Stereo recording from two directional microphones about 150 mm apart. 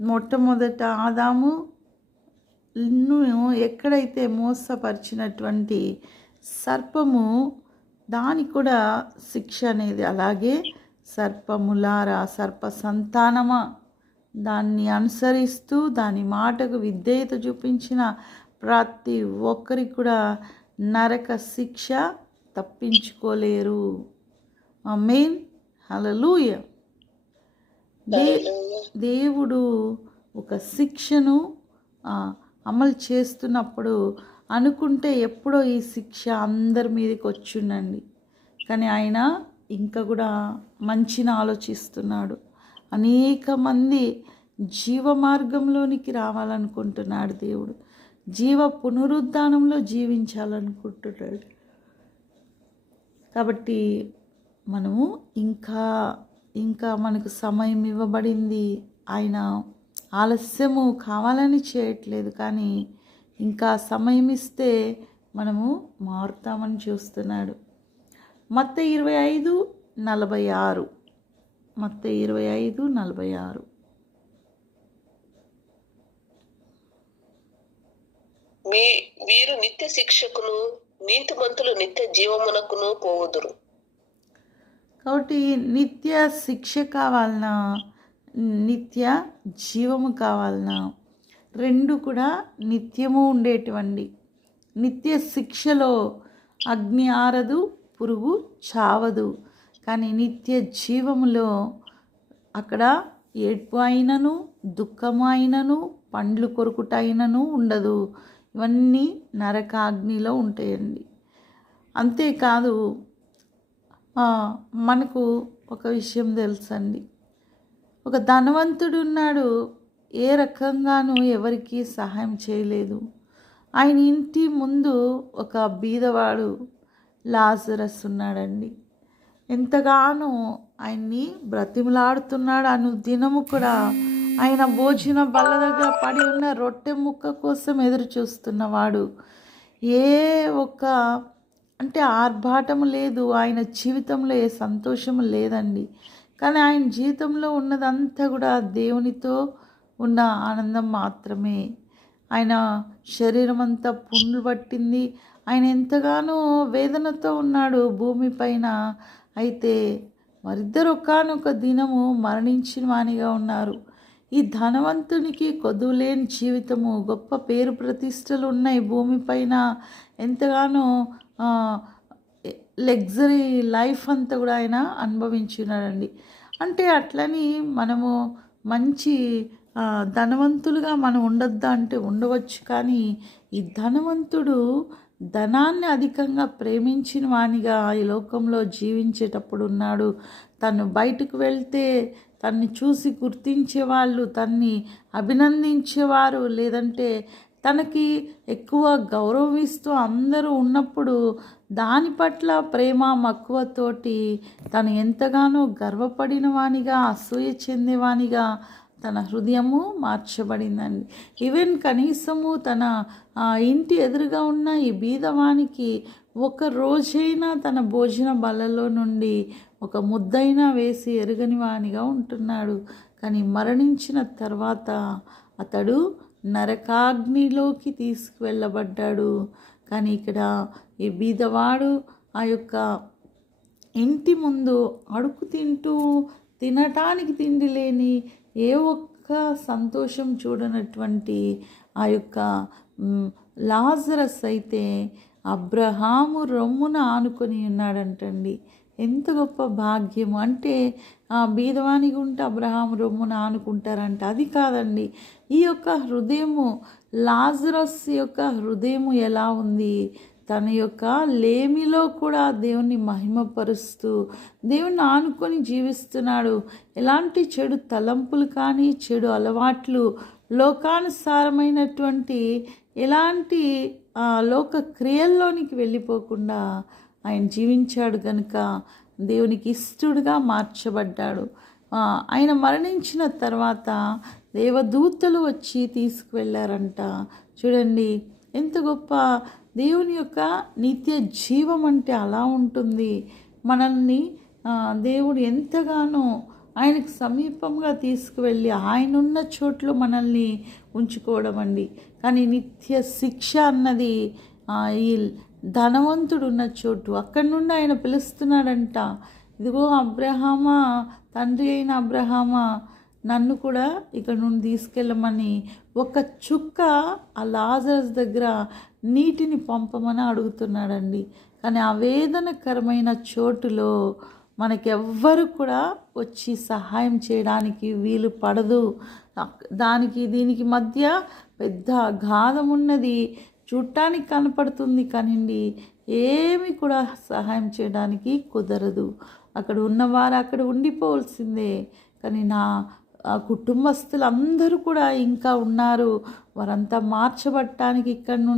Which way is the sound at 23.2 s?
40° left (ahead or behind).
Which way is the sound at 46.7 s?
40° left (ahead or behind).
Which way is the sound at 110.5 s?
25° left (ahead or behind).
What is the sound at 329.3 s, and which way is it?
A woman's voice, 30° left (ahead or behind).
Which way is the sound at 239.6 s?
25° left (ahead or behind).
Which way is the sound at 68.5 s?
40° left (ahead or behind).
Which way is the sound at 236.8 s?
55° left (ahead or behind).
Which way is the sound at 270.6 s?
50° left (ahead or behind).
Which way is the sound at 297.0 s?
25° left (ahead or behind).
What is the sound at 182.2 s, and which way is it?
Speech, 35° left (ahead or behind).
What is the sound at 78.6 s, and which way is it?
A woman's voice, 50° left (ahead or behind).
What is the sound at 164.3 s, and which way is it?
Speech, 30° left (ahead or behind).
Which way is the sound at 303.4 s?
30° left (ahead or behind).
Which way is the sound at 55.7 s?
25° left (ahead or behind).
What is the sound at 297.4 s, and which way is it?
A woman's voice, 50° left (ahead or behind).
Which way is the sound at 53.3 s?
5° left (ahead or behind).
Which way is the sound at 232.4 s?
40° left (ahead or behind).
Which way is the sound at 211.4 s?
45° left (ahead or behind).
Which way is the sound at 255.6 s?
45° left (ahead or behind).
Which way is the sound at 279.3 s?
45° left (ahead or behind).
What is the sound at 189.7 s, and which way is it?
Speech, 35° left (ahead or behind).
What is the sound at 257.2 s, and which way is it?
Speech, 40° left (ahead or behind).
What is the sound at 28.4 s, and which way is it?
Speech, 50° left (ahead or behind).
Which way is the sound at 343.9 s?
45° left (ahead or behind).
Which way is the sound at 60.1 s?
30° left (ahead or behind).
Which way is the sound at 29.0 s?
30° left (ahead or behind).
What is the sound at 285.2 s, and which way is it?
A woman's voice, 40° left (ahead or behind).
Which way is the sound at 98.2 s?
20° left (ahead or behind).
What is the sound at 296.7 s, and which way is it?
A woman's voice, 15° left (ahead or behind).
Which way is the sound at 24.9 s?
25° left (ahead or behind).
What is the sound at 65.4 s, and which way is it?
Speech, 50° left (ahead or behind).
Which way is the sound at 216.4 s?
40° left (ahead or behind).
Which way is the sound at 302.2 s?
45° left (ahead or behind).